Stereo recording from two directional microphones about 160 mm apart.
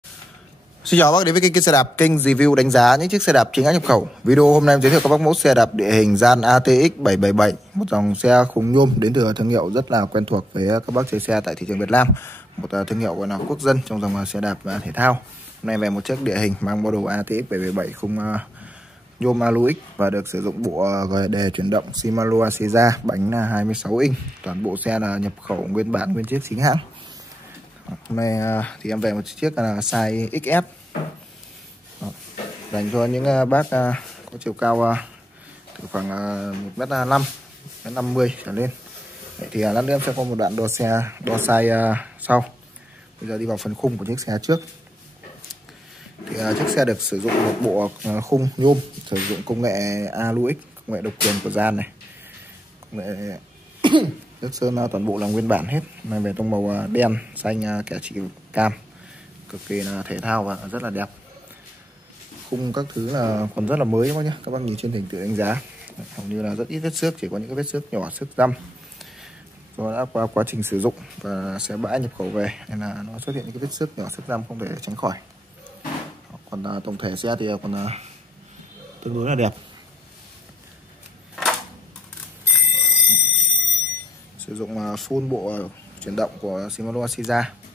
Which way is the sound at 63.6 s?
10° right (ahead or behind).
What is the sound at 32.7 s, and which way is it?
Speech, 5° left (ahead or behind).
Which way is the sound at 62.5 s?
25° right (ahead or behind).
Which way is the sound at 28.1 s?
20° left (ahead or behind).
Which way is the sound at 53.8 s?
30° right (ahead or behind).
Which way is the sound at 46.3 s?
5° right (ahead or behind).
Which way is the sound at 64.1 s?
30° right (ahead or behind).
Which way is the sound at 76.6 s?
30° right (ahead or behind).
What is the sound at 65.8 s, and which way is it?
Speech, 5° right (ahead or behind).